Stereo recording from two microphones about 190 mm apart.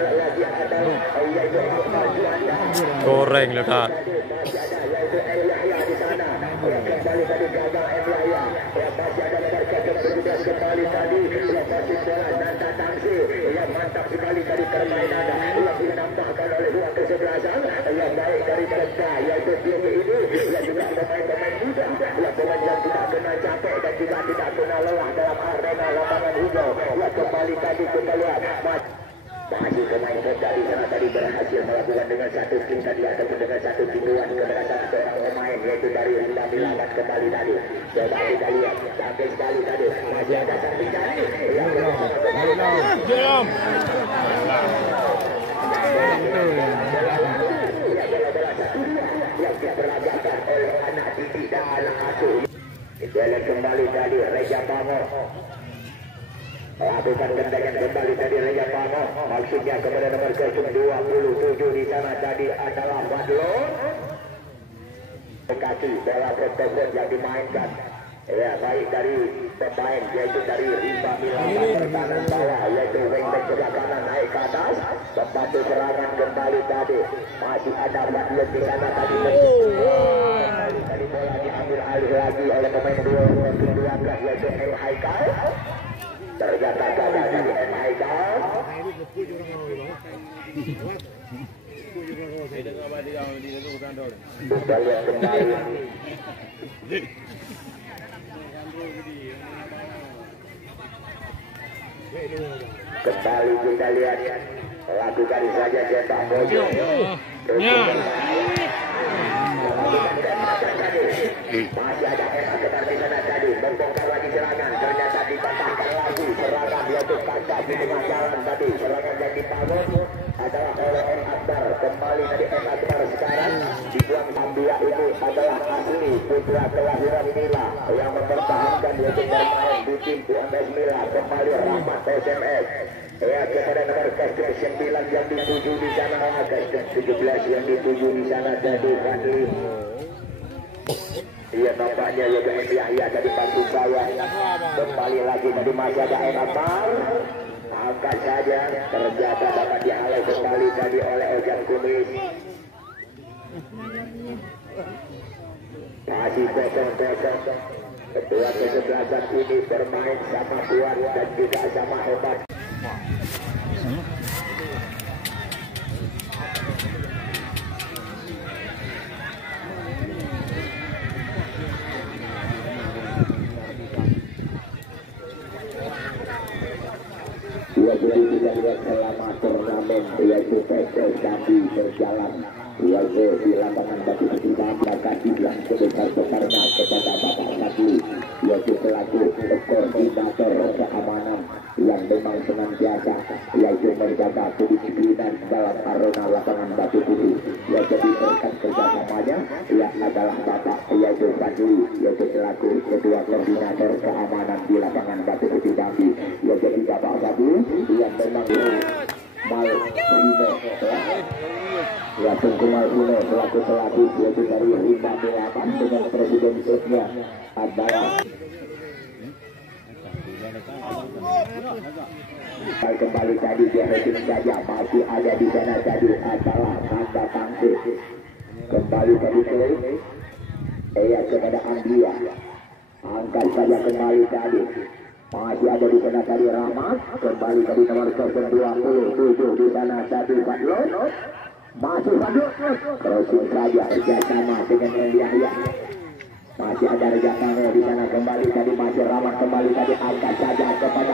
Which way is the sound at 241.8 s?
20° left (ahead or behind).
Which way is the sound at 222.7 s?
50° left (ahead or behind).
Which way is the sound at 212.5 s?
45° left (ahead or behind).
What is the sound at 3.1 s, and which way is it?
Speech, 10° right (ahead or behind).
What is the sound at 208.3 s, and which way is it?
Speech, 35° left (ahead or behind).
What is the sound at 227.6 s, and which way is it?
Speech, 45° left (ahead or behind).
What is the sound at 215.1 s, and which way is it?
Speech, 45° left (ahead or behind).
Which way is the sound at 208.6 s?
45° left (ahead or behind).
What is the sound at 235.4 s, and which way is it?
Speech, 30° left (ahead or behind).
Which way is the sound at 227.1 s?
50° left (ahead or behind).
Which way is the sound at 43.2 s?
25° left (ahead or behind).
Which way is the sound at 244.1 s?
55° left (ahead or behind).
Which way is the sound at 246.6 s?
65° left (ahead or behind).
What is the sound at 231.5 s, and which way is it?
Speech, 45° left (ahead or behind).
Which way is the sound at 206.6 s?
40° left (ahead or behind).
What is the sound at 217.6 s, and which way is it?
Speech, 35° left (ahead or behind).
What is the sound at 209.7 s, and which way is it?
Speech, 55° left (ahead or behind).